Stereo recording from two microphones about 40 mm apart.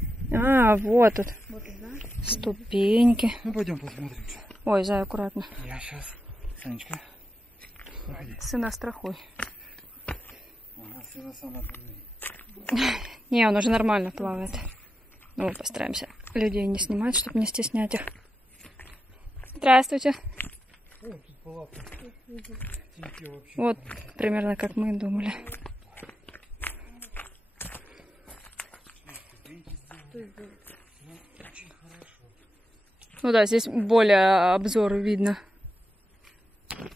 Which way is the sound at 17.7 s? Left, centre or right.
Right.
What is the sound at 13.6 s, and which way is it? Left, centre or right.
Speech, right.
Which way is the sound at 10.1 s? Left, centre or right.
Left.